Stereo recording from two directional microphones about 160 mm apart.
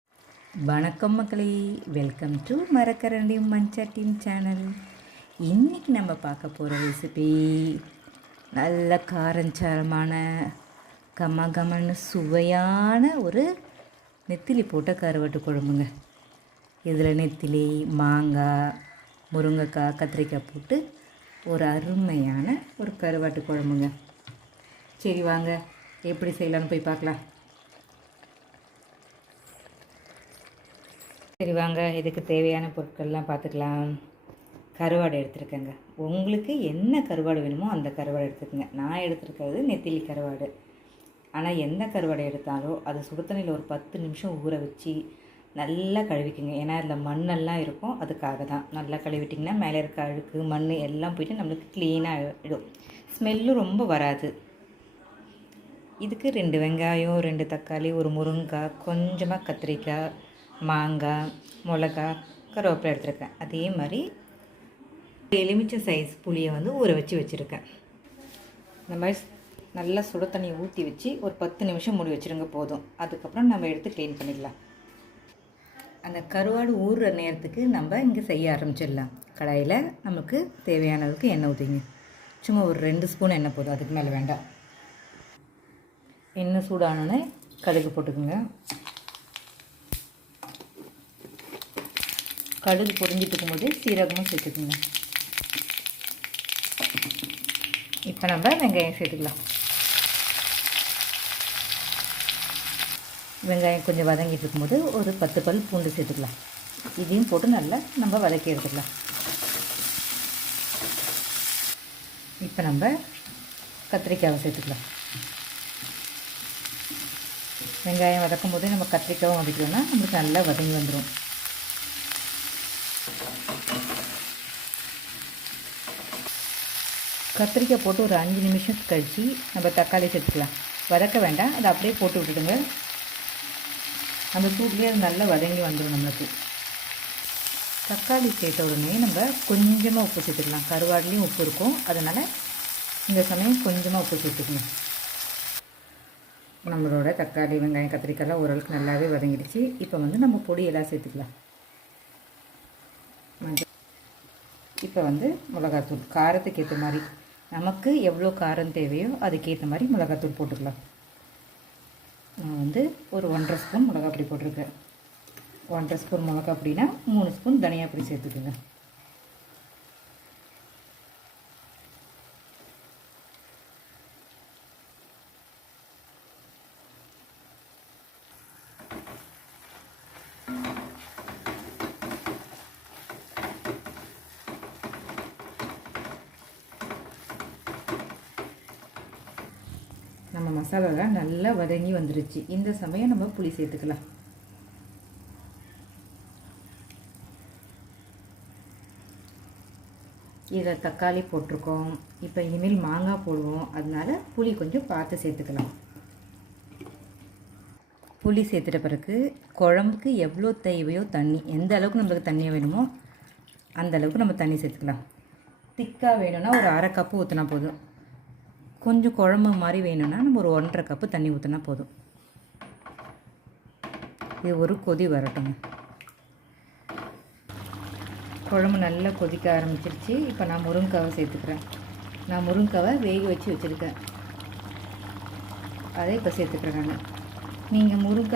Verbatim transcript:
வணக்கம் மக்களே, welcome to மரக்கரண்டி மண்சட்டின் channel. இன்றைக்கி நம்ம பார்க்க போகிற ரெசிபி நல்ல காரஞ்சாரமான கமகமன்னு சுவையான ஒரு நெத்திலி போட்ட கருவாட்டு குழம்புங்க. இதில் நெத்திலி, மாங்காய், முருங்கைக்காய், கத்திரிக்காய் போட்டு ஒரு அருமையான ஒரு கருவாட்டு குழம்புங்க. சரி வாங்க எப்படி செய்யலான்னு போய் பார்க்கலாம். சரி வாங்க, இதுக்கு தேவையான பொருட்கள்லாம் பார்த்துக்கலாம். கருவாடு எடுத்துருக்கேங்க. உங்களுக்கு என்ன கருவாடு வேணுமோ அந்த கருவாடு எடுத்துக்கோங்க. நான் எடுத்துருக்கிறது நெத்திலி கருவாடு. ஆனால் எந்த கருவாடு எடுத்தாலும் அது சுடுதண்ணியில் ஒரு பத்து நிமிஷம் ஊற வச்சு நல்லா கழுவிக்குங்க. ஏன்னா அதில் மண்ணெல்லாம் இருக்கும், அதுக்காக தான். நல்லா கழுவிட்டிங்கன்னா மேலே இருக்க அழுக்கு மண் எல்லாம் போய்ட்டு நம்மளுக்கு க்ளீனாக ஆகிடும். ஸ்மெல்லும் ரொம்ப வராது. இதுக்கு ரெண்டு வெங்காயம், ரெண்டு தக்காளி, ஒரு முருங்கைக்காய், கொஞ்சமாக கத்திரிக்காய், மாங்காய், மிளகா, கருவேப்பிலை எடுத்துருக்கேன். அதே மாதிரி எலுமிச்சை சைஸ் புளியை வந்து ஊற வச்சு வச்சுருக்கேன். இந்த மாதிரி நல்லா சுட தண்ணியை ஊற்றி வச்சு ஒரு பத்து நிமிஷம் மூடி வச்சுருங்க போதும். அதுக்கப்புறம் நம்ம எடுத்து க்ளீன் பண்ணிடலாம். அந்த கருவாடு ஊறுற நேரத்துக்கு நம்ம இங்கே செய்ய ஆரம்பிச்சிடலாம். கடாயில் நமக்கு தேவையான அளவுக்கு எண்ணெய் ஊற்றிங்க. சும்மா ஒரு ரெண்டு ஸ்பூன் எண்ணெய் போதும், அதுக்கு மேலே வேண்டாம். எண்ணெய் சூடானோன்னே கடுகு போட்டுக்குங்க. கடுகு பொரிஞ்சிட்டு இருக்கும்போது சீரகமும் சேர்த்துக்குங்க. இப்போ நம்ம வெங்காயம் சேர்த்துக்கலாம். வெங்காயம் கொஞ்சம் வதங்கிட்டு இருக்கும்போது ஒரு பத்து பல் பூண்டு சேர்த்துக்கலாம். இதையும் போட்டு நல்லா நம்ம வதக்கி எடுத்துக்கலாம். இப்போ நம்ம கத்திரிக்காயை சேர்த்துக்கலாம். வெங்காயம் வதக்கும் போது நம்ம கத்திரிக்காயும் வதக்கிறோன்னா நம்மளுக்கு நல்லா வதங்கி வந்துடும். கத்திரிக்காய் போட்டு ஒரு அஞ்சு நிமிஷம் கழித்து நம்ம தக்காளி சேர்த்துக்கலாம். வதக்க வேண்டாம், அதை அப்படியே போட்டு விட்டுடுங்க. அந்த சூட்லேயே அது நல்லா வதங்கி வந்துடும் நம்மளுக்கு. தக்காளி சேர்த்த உடனே நம்ம கொஞ்சமாக உப்பு சேர்த்துக்கலாம். கருவாடுலேயும் உப்பு இருக்கும், அதனால் இந்த சமயம் கொஞ்சமாக உப்பு சேர்த்துக்கணும். நம்மளோட தக்காளி, வெங்காயம், கத்திரிக்காயெல்லாம் ஓரளவுக்கு நல்லாவே வதங்கிடுச்சு. இப்போ வந்து நம்ம பொடியெல்லாம் சேர்த்துக்கலாம். இப்போ வந்து மிளகாத்தூள் காரத்துக்கு ஏற்ற மாதிரி, நமக்கு எவ்வளோ காரம் தேவையோ அதுக்கேற்ற மாதிரி மிளகாத்தூள் போட்டுக்கலாம். நான் வந்து ஒரு ஒன்றரை ஸ்பூன் மிளகா பொடி போட்டிருக்கேன். ஒன்றரை ஸ்பூன் மிளகா பொடினா மூணு ஸ்பூன் தனியா பொடி சேர்த்துக்குங்க. நம்ம மசாலாலாம் நல்லா வதங்கி வந்துருச்சு. இந்த சமயம் நம்ம புளி சேர்த்துக்கலாம். இதில் தக்காளி போட்டிருக்கோம். இப்போ இனிமேல் மாங்காய் போடுவோம், அதனால புளி கொஞ்சம் பார்த்து சேர்த்துக்கலாம். புளி சேர்த்துட்ட பிறகு குழம்புக்கு எவ்வளோ தேவையோ தண்ணி, எந்த அளவுக்கு நம்மளுக்கு தண்ணியாக வேணுமோ அந்த அளவுக்கு நம்ம தண்ணி சேர்த்துக்கலாம். திக்காக வேணும்னா ஒரு அரை கப்பு ஊற்றினா போதும். கொஞ்சம் குழம்பு மாதிரி வேணும்னா நம்ம ஒரு ஒன்றரை கப்பு தண்ணி ஊற்றினா போதும். இது ஒரு கொதி வரட்டும். குழம்பு நல்லா கொதிக்க ஆரம்பிச்சிருச்சு. இப்போ நான் முருங்கைக்காவை சேர்த்துக்கிறேன். நான் முருங்கைக்காவை வேக வச்சு வச்சுருக்கேன், அதை இப்போ சேர்த்துக்கிறேன் நான். நீங்கள் முருங்கை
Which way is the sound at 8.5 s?
90° right.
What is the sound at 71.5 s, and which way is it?
Speech, 5° left (ahead or behind).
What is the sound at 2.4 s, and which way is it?
Speech, 90° right.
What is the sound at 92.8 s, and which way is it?
Speech, centre (ahead or behind).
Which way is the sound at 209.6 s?
90° right.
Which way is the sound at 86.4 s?
25° right (ahead or behind).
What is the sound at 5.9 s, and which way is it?
Speech, 90° right.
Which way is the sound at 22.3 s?
90° right.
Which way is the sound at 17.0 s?
90° right.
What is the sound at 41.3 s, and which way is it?
Speech, 5° left (ahead or behind).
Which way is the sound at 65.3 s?
5° left (ahead or behind).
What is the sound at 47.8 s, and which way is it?
Speech, 5° left (ahead or behind).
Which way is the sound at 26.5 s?
80° right.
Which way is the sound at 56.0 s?
Centre (ahead or behind).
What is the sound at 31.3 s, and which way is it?
Speech, centre (ahead or behind).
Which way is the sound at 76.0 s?
90° left.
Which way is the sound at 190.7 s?
85° right.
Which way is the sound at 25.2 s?
55° right (ahead or behind).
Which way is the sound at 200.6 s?
90° right.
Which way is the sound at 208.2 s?
90° right.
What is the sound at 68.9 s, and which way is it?
A woman's voice, 5° left (ahead or behind).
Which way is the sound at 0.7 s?
90° right.